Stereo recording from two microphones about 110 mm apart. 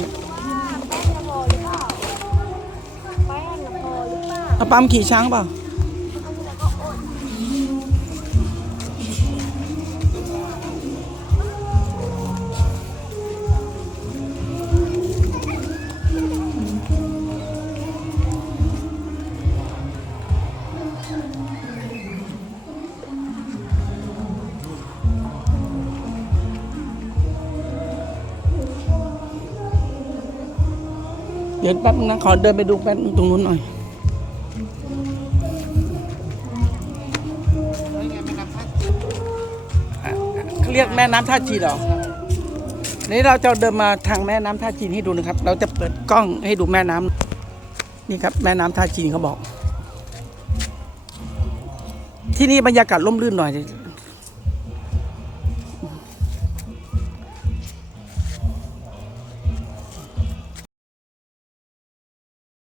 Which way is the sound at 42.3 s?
90° left.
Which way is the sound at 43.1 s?
10° right (ahead or behind).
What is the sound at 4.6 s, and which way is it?
A woman's voice, 50° right (ahead or behind).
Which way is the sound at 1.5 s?
20° left (ahead or behind).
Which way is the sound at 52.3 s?
20° right (ahead or behind).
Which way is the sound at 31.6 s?
65° right (ahead or behind).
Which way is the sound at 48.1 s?
30° right (ahead or behind).